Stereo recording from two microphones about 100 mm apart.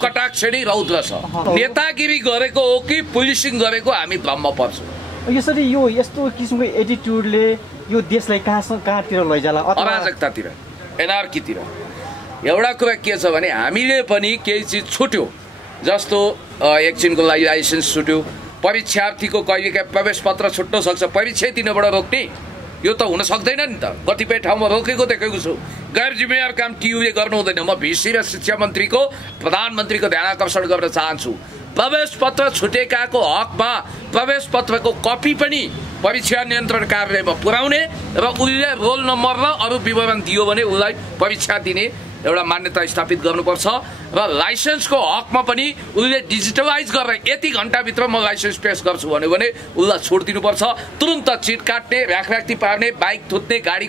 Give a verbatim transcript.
कटाक्षणी रौद्र छ। नेतागिरी गरेको हो कि पुलिसिङ गरेको हामी भ्रममा पर्छौँ। यसरी यो यस्तो किसिमको एटिट्युडले यो देशलाई कहाँसम्म कहाँतिर लैजाला? अराजकतातिर, एनार्कीतिर। एउटा कुरा के छ भने हामीले पनि केही चिज छुट्यो, जस्तो एकछिनको लागि लाइसेन्स छुट्यो, परीक्षार्थीको कहिलेकाहीँ प्रवेश पत्र छुट्न सक्छ, परीक्षा दिनबाट रोक्ने यो त हुन सक्दैन नि त। कतिपय ठाउँमा रोकेको देखेको छु। गैर जिम्मेवार काम टियुले गर्नु हुँदैन। म भिसी र शिक्षा मन्त्रीको प्रधानमन्त्रीको ध्यान आकर्षण गर्न चाहन्छु। प्रवेश पत्र छुटेकाको हकमा प्रवेश पत्रको कपी पनि परीक्षा नियन्त्रण कार्यालयमा पुर्याउने र उसले रोल नम्बर र अरू विवरण दियो भने उसलाई परीक्षा दिने एउटा मान्यता स्थापित गर्नुपर्छ। र लाइसेन्सको हकमा पनि उसले डिजिटलाइज गरेर यति घण्टाभित्र म लाइसेन्स पेश गर्छु भन्यो भने उसलाई छुट दिनुपर्छ। तुरुन्त चिट काट्ने, र्याखराख्ती पार्ने, बाइक थुत्ने, गाडी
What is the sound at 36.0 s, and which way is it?
A man's voice, centre (ahead or behind).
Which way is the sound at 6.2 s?
50° left (ahead or behind).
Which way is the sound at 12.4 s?
10° right (ahead or behind).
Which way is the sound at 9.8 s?
10° right (ahead or behind).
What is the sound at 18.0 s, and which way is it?
A man's voice, 10° right (ahead or behind).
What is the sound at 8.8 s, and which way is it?
Speech, 50° left (ahead or behind).